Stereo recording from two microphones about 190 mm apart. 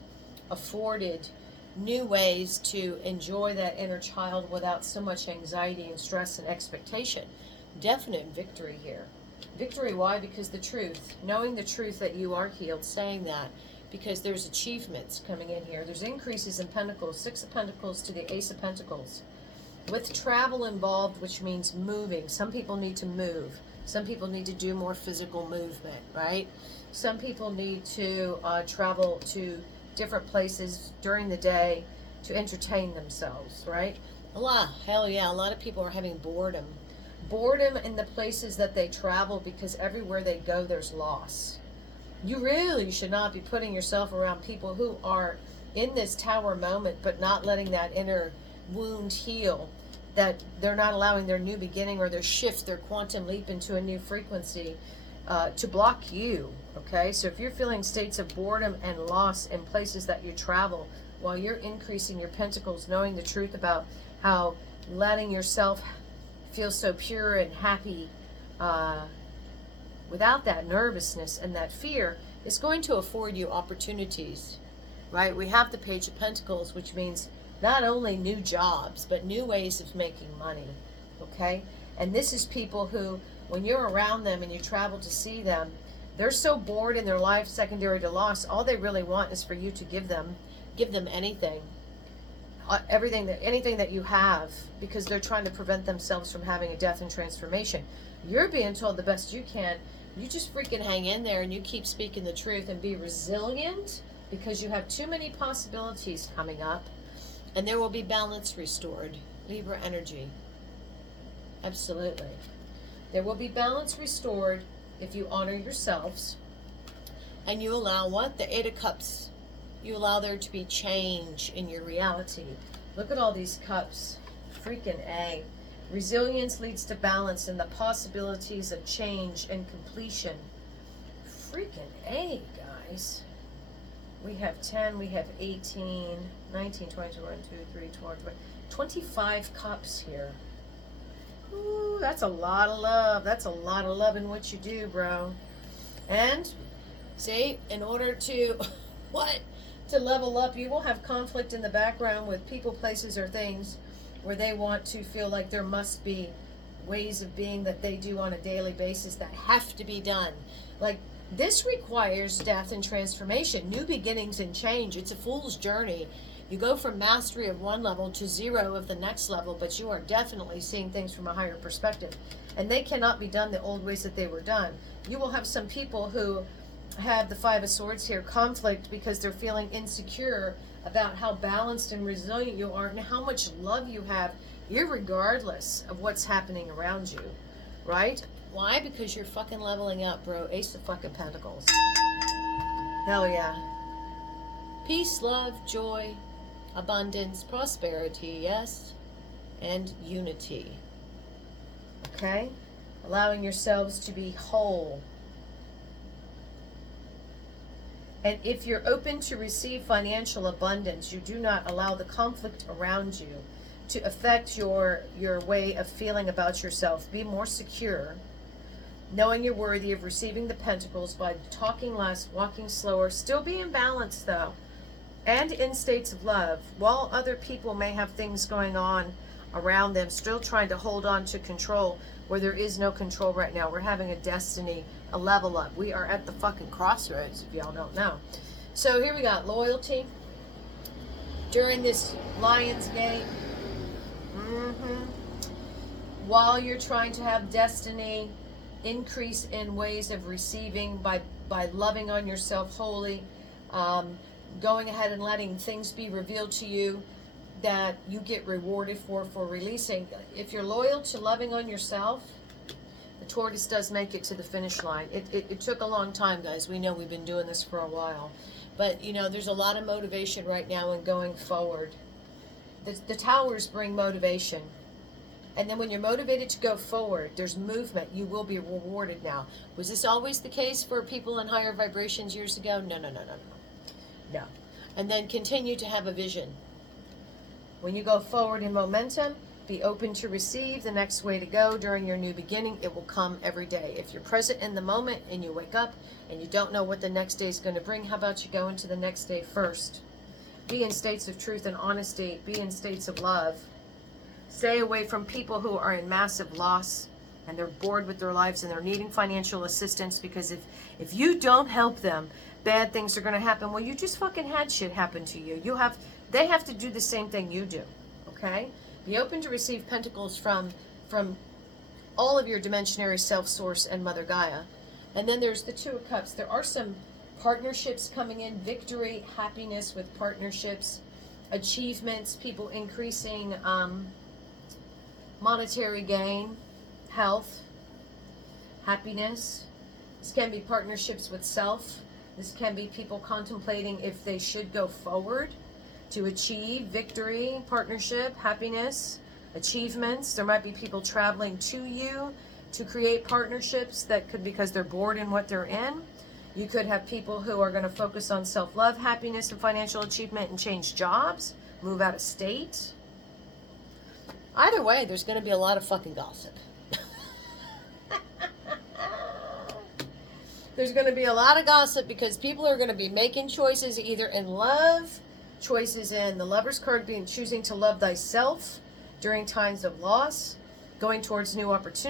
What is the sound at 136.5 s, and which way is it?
A woman's voice, 20° right (ahead or behind).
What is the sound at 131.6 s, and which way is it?
A woman's voice, 20° right (ahead or behind).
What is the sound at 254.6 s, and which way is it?
A woman's voice, 25° right (ahead or behind).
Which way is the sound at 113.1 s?
25° right (ahead or behind).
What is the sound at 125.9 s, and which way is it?
A woman's voice, 20° right (ahead or behind).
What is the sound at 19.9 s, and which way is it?
A woman's voice, 25° right (ahead or behind).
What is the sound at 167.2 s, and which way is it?
A woman's voice, 30° right (ahead or behind).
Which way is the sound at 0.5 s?
25° right (ahead or behind).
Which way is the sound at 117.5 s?
30° right (ahead or behind).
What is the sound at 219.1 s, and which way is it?
A woman's voice, 20° right (ahead or behind).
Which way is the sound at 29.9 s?
20° right (ahead or behind).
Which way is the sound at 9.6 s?
30° right (ahead or behind).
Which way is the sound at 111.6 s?
30° right (ahead or behind).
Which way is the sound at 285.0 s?
30° right (ahead or behind).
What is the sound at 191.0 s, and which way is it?
A woman's voice, 25° right (ahead or behind).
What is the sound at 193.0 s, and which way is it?
Speech, 15° right (ahead or behind).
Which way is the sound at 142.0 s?
15° right (ahead or behind).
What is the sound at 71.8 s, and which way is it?
Speech, 20° right (ahead or behind).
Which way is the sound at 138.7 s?
20° right (ahead or behind).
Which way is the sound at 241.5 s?
30° right (ahead or behind).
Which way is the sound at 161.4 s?
25° right (ahead or behind).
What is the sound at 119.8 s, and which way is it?
A woman's voice, 30° right (ahead or behind).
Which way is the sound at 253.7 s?
25° right (ahead or behind).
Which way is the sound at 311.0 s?
10° right (ahead or behind).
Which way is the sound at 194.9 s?
30° right (ahead or behind).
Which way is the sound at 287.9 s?
20° right (ahead or behind).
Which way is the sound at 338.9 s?
20° right (ahead or behind).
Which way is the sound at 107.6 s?
30° right (ahead or behind).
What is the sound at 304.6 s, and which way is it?
A woman's voice, 15° right (ahead or behind).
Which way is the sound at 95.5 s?
20° right (ahead or behind).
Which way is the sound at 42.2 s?
20° right (ahead or behind).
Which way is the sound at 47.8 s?
25° right (ahead or behind).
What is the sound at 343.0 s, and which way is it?
A woman's voice, 20° right (ahead or behind).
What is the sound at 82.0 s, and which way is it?
Speech, 20° right (ahead or behind).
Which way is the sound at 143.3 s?
20° right (ahead or behind).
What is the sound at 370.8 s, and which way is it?
A woman's voice, 15° right (ahead or behind).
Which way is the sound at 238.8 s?
25° right (ahead or behind).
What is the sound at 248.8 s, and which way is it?
A woman's voice, 25° right (ahead or behind).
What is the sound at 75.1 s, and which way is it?
Speech, 15° right (ahead or behind).